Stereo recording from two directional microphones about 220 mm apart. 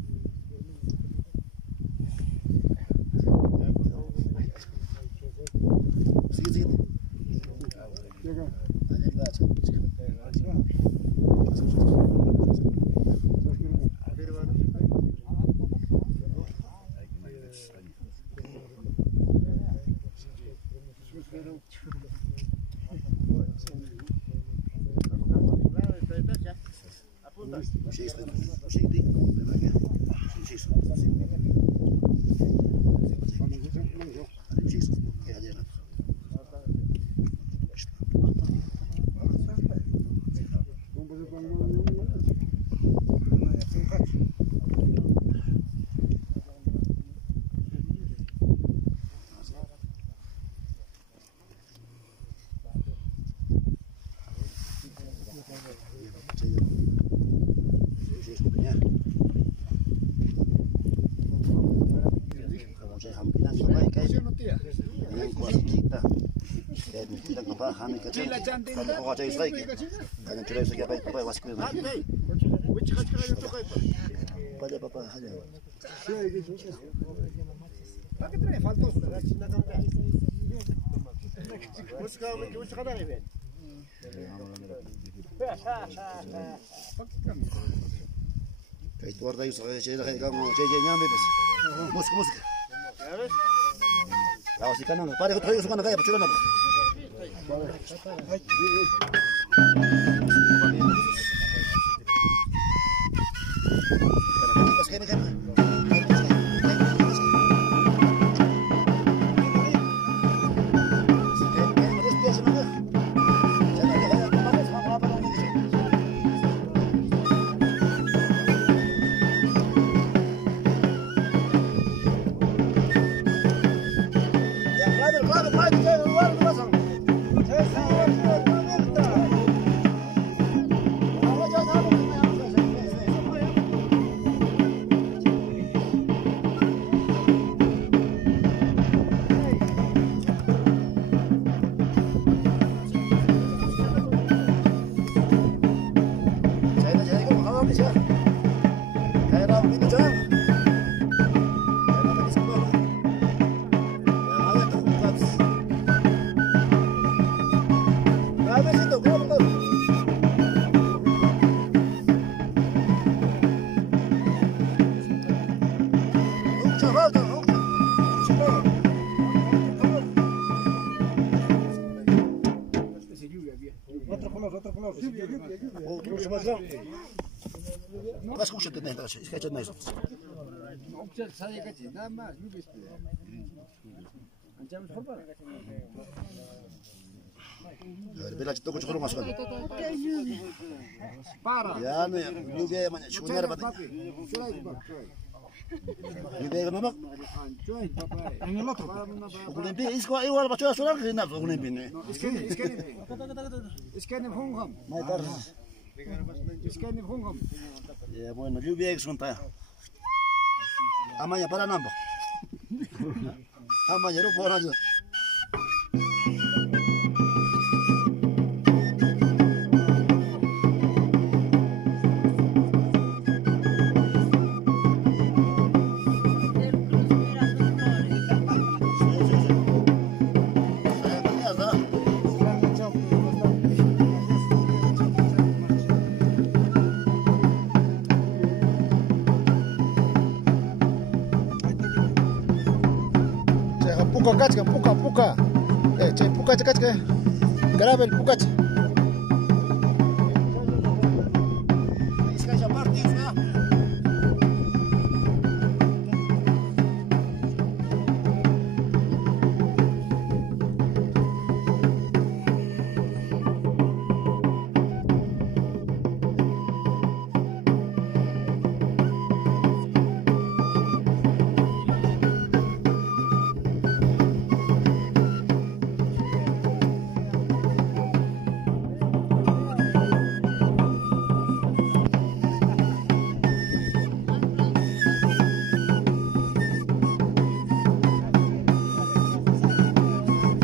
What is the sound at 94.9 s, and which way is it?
Speech, 10° right (ahead or behind).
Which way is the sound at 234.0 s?
40° right (ahead or behind).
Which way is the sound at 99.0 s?
45° right (ahead or behind).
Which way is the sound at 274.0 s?
45° right (ahead or behind).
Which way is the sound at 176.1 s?
5° right (ahead or behind).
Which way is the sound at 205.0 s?
10° right (ahead or behind).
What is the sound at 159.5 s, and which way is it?
Music, 45° right (ahead or behind).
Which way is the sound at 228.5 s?
30° right (ahead or behind).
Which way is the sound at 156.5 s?
45° right (ahead or behind).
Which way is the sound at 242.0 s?
45° right (ahead or behind).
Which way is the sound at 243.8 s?
20° left (ahead or behind).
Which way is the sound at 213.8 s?
5° left (ahead or behind).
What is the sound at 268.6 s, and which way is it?
Music, 40° right (ahead or behind).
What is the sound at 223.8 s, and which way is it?
Music, 30° right (ahead or behind).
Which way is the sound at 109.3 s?
45° right (ahead or behind).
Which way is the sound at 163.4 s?
50° right (ahead or behind).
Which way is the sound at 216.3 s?
25° right (ahead or behind).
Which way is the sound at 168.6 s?
45° right (ahead or behind).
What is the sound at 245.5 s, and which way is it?
Music, 50° right (ahead or behind).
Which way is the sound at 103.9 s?
50° right (ahead or behind).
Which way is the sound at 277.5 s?
45° right (ahead or behind).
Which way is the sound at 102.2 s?
50° right (ahead or behind).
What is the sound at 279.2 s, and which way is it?
Music, 30° right (ahead or behind).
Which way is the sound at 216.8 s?
40° right (ahead or behind).